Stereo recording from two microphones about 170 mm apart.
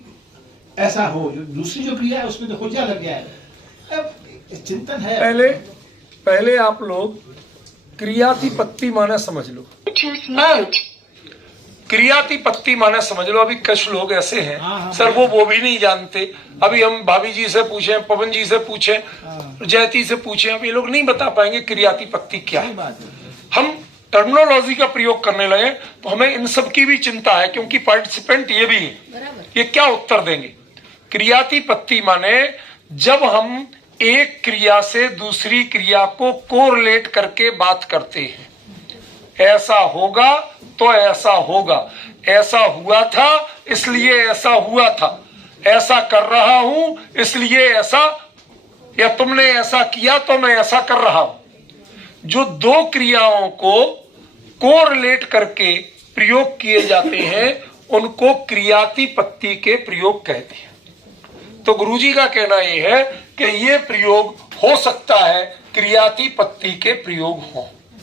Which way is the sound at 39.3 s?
10° left (ahead or behind).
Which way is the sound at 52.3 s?
10° left (ahead or behind).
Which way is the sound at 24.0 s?
Centre (ahead or behind).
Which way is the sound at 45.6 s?
10° left (ahead or behind).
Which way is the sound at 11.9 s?
Centre (ahead or behind).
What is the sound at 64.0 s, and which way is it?
Speech, 25° left (ahead or behind).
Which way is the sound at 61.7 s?
5° right (ahead or behind).